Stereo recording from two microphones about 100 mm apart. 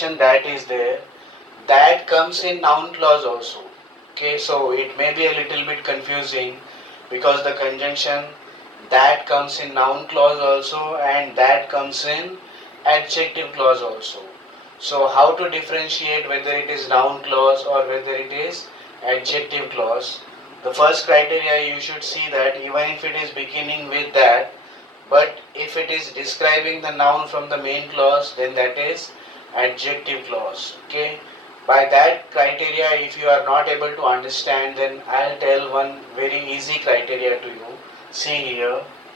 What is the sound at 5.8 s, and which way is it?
Speech, 75° right (ahead or behind).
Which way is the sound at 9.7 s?
60° right (ahead or behind).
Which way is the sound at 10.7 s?
35° right (ahead or behind).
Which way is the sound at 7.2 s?
65° right (ahead or behind).